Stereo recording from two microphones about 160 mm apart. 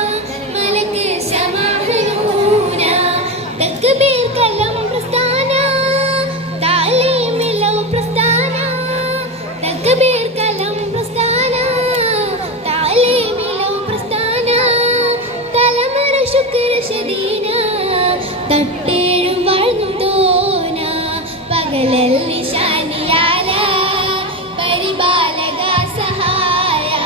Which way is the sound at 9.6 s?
40° right (ahead or behind).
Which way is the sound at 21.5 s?
35° right (ahead or behind).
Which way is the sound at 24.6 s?
35° right (ahead or behind).